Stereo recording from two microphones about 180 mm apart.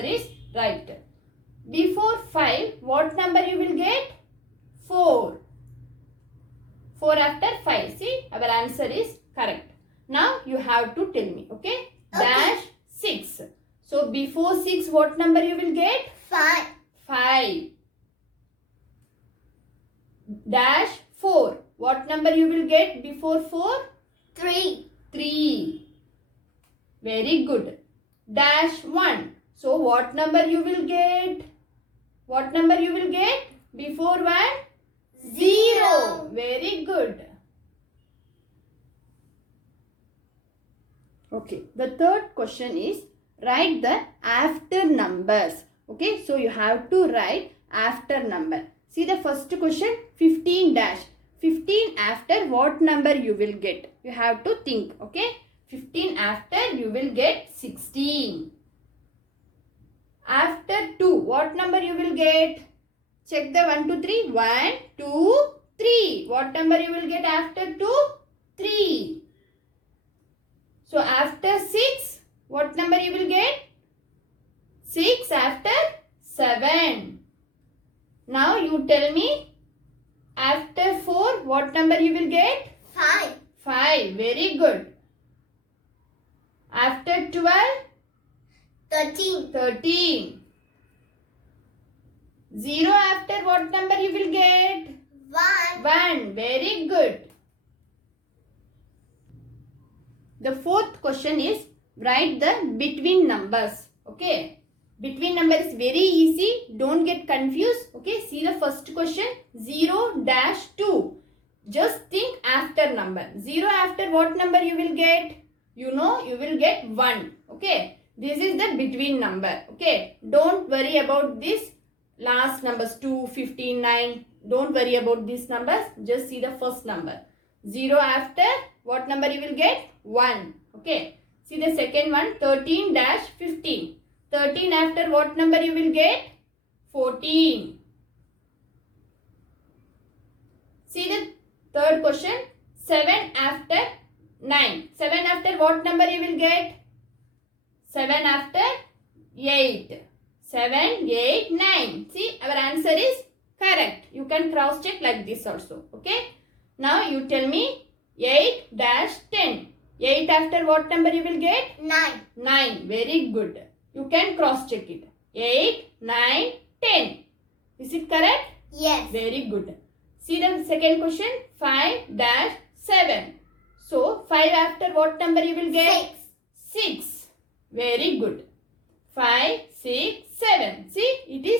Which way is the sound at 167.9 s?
35° right (ahead or behind).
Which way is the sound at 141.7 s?
40° right (ahead or behind).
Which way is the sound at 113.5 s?
40° right (ahead or behind).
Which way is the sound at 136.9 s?
35° right (ahead or behind).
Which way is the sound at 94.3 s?
35° right (ahead or behind).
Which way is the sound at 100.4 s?
45° right (ahead or behind).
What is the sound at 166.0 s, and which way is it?
A woman's voice, 30° right (ahead or behind).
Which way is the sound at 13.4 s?
30° right (ahead or behind).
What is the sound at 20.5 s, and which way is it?
A woman's voice, 35° right (ahead or behind).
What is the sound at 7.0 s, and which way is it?
A woman's voice, 35° right (ahead or behind).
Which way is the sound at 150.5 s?
35° right (ahead or behind).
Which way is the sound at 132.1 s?
35° right (ahead or behind).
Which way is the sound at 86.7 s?
35° right (ahead or behind).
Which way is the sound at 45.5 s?
45° right (ahead or behind).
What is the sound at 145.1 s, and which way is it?
A woman's voice, 35° right (ahead or behind).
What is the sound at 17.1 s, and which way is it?
A woman's voice, 30° right (ahead or behind).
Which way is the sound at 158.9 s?
35° right (ahead or behind).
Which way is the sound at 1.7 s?
35° right (ahead or behind).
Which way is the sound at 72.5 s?
40° right (ahead or behind).